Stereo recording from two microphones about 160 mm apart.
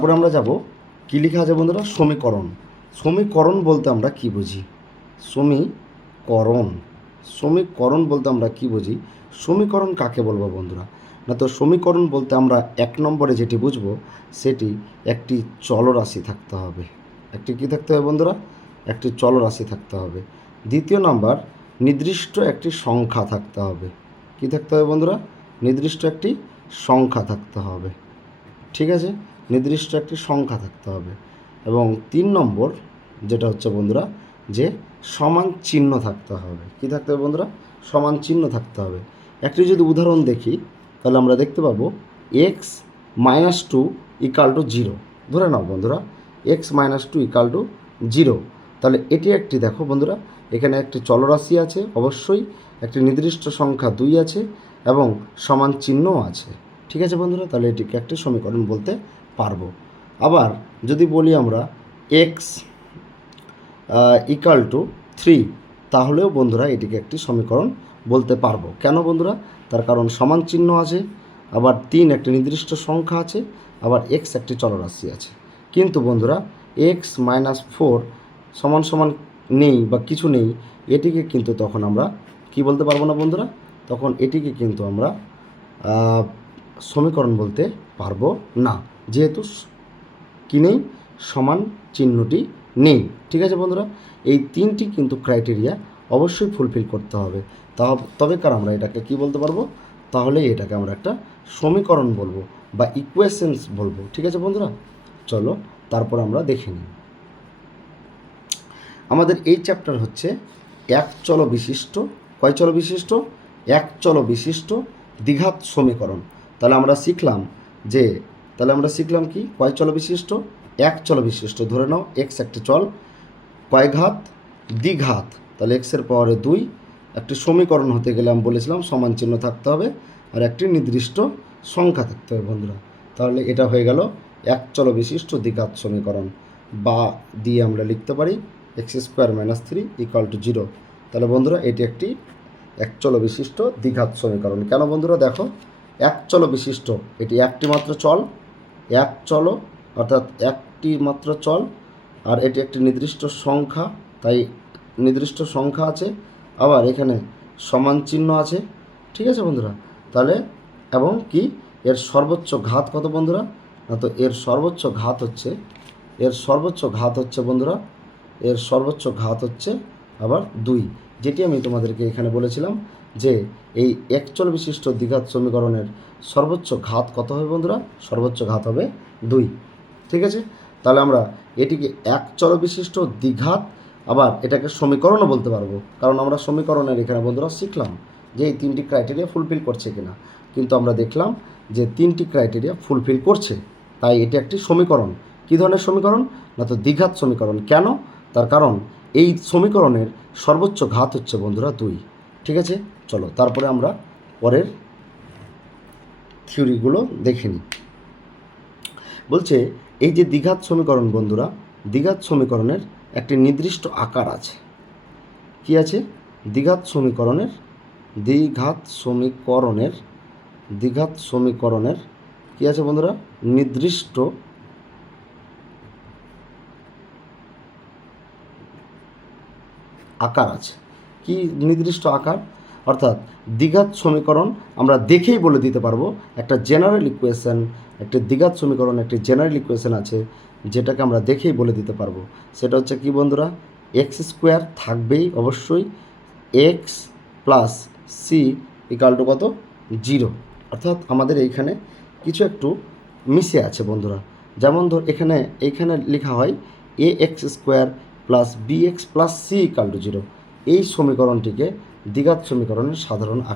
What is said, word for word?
তারপরে আমরা যাব কী লেখা আছে বন্ধুরা, সমীকরণ। সমীকরণ বলতে আমরা কি বুঝি? সমীকরণ সমীকরণ বলতে আমরা কি বুঝি? সমীকরণ কাকে বলবো বন্ধুরা? না তো সমীকরণ বলতে আমরা এক নম্বরে যেটি বুঝবো সেটি একটি চলরাশি থাকতে হবে। একটি কী থাকতে হবে বন্ধুরা? একটি চলরাশি থাকতে হবে। দ্বিতীয় নাম্বার, নির্দিষ্ট একটি সংখ্যা থাকতে হবে। কি থাকতে হবে বন্ধুরা? নির্দিষ্ট একটি সংখ্যা থাকতে হবে। ঠিক আছে, নির্দিষ্ট একটি সংখ্যা থাকতে হবে। এবং তিন নম্বর যেটা হচ্ছে বন্ধুরা, যে সমান চিহ্ন থাকতে হবে। কি থাকতে হবে বন্ধুরা? সমান চিহ্ন থাকতে হবে। একটি যদি উদাহরণ দেখি তাহলে আমরা দেখতে পাবো x minus two equal to zero. ধরে নাও বন্ধুরা x minus two equal to zero. তাহলে এটি একটি, দেখো বন্ধুরা, এখানে একটি চলরাশি আছে, অবশ্যই একটি নির্দিষ্ট সংখ্যা দুই আছে এবং সমান চিহ্নও আছে। ঠিক আছে বন্ধুরা, তাহলে এটিকে একটি সমীকরণ বলতে পারবো। আবার যদি বলি আমরা এক্স ইকাল টু থ্রি, তাহলেও বন্ধুরা এটিকে একটি সমীকরণ বলতে পারবো। কেন বন্ধুরা? তার কারণ সমান চিহ্ন আছে, আবার তিন একটি নির্দিষ্ট সংখ্যা আছে, আবার এক্স একটি চলরাশি আছে। কিন্তু বন্ধুরা এক্স মাইনাস ফোর সমান সমান নেই বা কিছু নেই, এটিকে কিন্তু তখন আমরা কি বলতে পারবো না বন্ধুরা? তখন এটিকে কিন্তু আমরা সমীকরণ বলতে পারবো না, যেহেতু কি নেই, সমান চিহ্নটি নেই। ঠিক আছে বন্ধুরা, এই তিনটি কিন্তু ক্রাইটেরিয়া অবশ্যই ফুলফিল করতে হবে, তা তবে কার আমরা এটাকে কি বলতে পারবো? তাহলে এটাকে আমরা একটা সমীকরণ বলবো বা ইকুয়েশনস বলবো। ঠিক আছে বন্ধুরা, চলো তারপর আমরা দেখে নিই। আমাদের এই চ্যাপ্টার হচ্ছে এক চল বিশিষ্ট, কয় চল বিশিষ্ট? এক চল বিশিষ্ট দ্বিঘাত সমীকরণ। তাহলে আমরা শিখলাম যে তাহলে আমরা শিখলাম কি? কয় চল বিশিষ্ট? এক চল বিশিষ্ট। ধরে নাও এক্স একটি চল, কয় ঘাত? দ্বিঘাত। তাহলে এক্সের পাওয়ারে দুই। একটি সমীকরণ হতে গেলে আমি বলেছিলাম সমান চিহ্ন থাকতে হবে আর একটি নির্দিষ্ট সংখ্যা থাকতে হবে বন্ধুরা। তাহলে এটা হয়ে গেল এক চল বিশিষ্ট দ্বিঘাত সমীকরণ, বা দিয়ে আমরা লিখতে পারি x square minus three equal to zero. তাহলে বন্ধুরা এটি একটি এক চল বিশিষ্ট দ্বিঘাত সমীকরণ। কেন বন্ধুরা? দেখো এক চল বিশিষ্ট, এটি একটি মাত্র চল, এক চল অর্থাৎ একটি মাত্র চল, আর এটি একটি নির্দিষ্ট সংখ্যা, তাই নির্দিষ্ট সংখ্যা আছে, আবার এখানে সমান চিহ্ন আছে। ঠিক আছে বন্ধুরা, তাহলে এবং কি এর সর্বোচ্চ ঘাত কত বন্ধুরা? না তো এর সর্বোচ্চ ঘাত হচ্ছে এর সর্বোচ্চ ঘাত হচ্ছে বন্ধুরা এর সর্বোচ্চ ঘাত হচ্ছে আবার দুই, যেটি আমি তোমাদেরকে এখানে বলেছিলাম যে এই এক চল বিশিষ্ট দ্বিঘাত সমীকরণের সর্বোচ্চ ঘাত কত হবে বন্ধুরা? সর্বোচ্চ ঘাত হবে দুই। ঠিক আছে, তাহলে আমরা এটিকে এক চল বিশিষ্ট দ্বিঘাত, আবার এটাকে সমীকরণও বলতে পারবো, কারণ আমরা সমীকরণের এখানে বন্ধুরা শিখলাম যে এই তিনটি ক্রাইটেরিয়া ফুলফিল করছে কিনা, কিন্তু আমরা দেখলাম যে তিনটি ক্রাইটেরিয়া ফুলফিল করছে, তাই এটি একটি সমীকরণ। কী ধরনের সমীকরণ? না তো দ্বিঘাত সমীকরণ। কেন? তার কারণ এই সমীকরণের সর্বোচ্চ ঘাত হচ্ছে বন্ধুরা দুই। ঠিক আছে, চলো তারপরে আমরা পরের থিওরিগুলো দেখে নিই। বলছে এই যে দ্বিঘাত সমীকরণ বন্ধুরা, দ্বিঘাত সমীকরণের একটি নির্দিষ্ট আকার আছে। কি আছে? দ্বিঘাত সমীকরণের দ্বিঘাত সমীকরণের দ্বিঘাত সমীকরণের কি আছে বন্ধুরা? নির্দিষ্ট আকার আছে। কি নির্দিষ্ট আকার? অর্থাৎ দ্বিঘাত সমীকরণ আমরা দেখেই বলে দিতে পারবো একটা জেনারেল ইকুয়েশন, একটি দ্বিঘাত সমীকরণ একটি জেনারেল ইকুয়েশন আছে যেটাকে আমরা দেখেই বলে দিতে পারবো। সেটা হচ্ছে কি বন্ধুরা? এক্স স্কোয়ার থাকবেই অবশ্যই, x plus C equal to কত? জিরো। অর্থাৎ আমাদের এইখানে কিছু একটু মিশে আছে বন্ধুরা, যেমন ধর এখানে এইখানে লেখা হয় এ x square plus B x plus C equal to zero. এই সমীকরণটিকে দ্বিঘাত সমীকরণের সাধারণ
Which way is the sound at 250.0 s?
40° left (ahead or behind).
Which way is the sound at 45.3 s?
25° left (ahead or behind).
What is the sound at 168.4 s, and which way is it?
Speech, 40° left (ahead or behind).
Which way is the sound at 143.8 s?
15° left (ahead or behind).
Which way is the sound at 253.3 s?
35° left (ahead or behind).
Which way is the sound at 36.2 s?
25° left (ahead or behind).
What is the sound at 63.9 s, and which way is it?
A man's voice, 40° left (ahead or behind).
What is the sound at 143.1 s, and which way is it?
Speech, 25° left (ahead or behind).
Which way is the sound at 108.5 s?
45° left (ahead or behind).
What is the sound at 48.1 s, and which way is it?
Speech, 25° left (ahead or behind).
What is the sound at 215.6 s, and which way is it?
Speech, 40° left (ahead or behind).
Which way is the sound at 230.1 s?
40° left (ahead or behind).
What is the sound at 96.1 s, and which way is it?
Speech, 30° left (ahead or behind).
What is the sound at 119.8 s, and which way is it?
Speech, 50° left (ahead or behind).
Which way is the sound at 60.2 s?
45° left (ahead or behind).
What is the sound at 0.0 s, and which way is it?
Speech, 50° left (ahead or behind).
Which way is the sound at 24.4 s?
45° left (ahead or behind).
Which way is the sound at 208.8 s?
40° left (ahead or behind).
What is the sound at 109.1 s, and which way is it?
Speech, 55° left (ahead or behind).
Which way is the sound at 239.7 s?
35° left (ahead or behind).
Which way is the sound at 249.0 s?
55° left (ahead or behind).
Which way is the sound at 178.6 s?
15° left (ahead or behind).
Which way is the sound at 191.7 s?
30° left (ahead or behind).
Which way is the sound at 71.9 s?
35° left (ahead or behind).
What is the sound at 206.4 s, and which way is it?
Speech, 50° left (ahead or behind).